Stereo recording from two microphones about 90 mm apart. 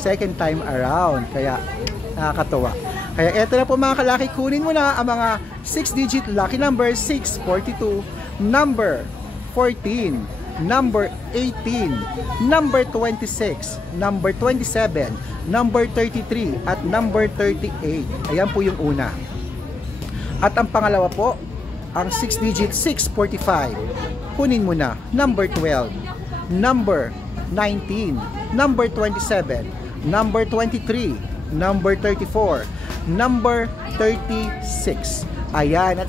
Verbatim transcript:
second time around. Kaya nakakatuwa. Kaya eto na po mga kalaki, kunin mo na ang mga six digit lucky number six forty-two, number fourteen, number eighteen, number twenty-six, number twenty-seven, number thirty-three, at number thirty-eight. Ayan po yung una. At ang pangalawa po, ang six digit six forty-five. Kunin mo na, number twelve, number nineteen, number twenty-seven, number twenty-three, number thirty-four, number thirty-six. Ayan, at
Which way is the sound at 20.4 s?
15° left (ahead or behind).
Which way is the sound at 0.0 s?
10° left (ahead or behind).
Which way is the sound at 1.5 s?
20° left (ahead or behind).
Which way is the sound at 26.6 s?
10° left (ahead or behind).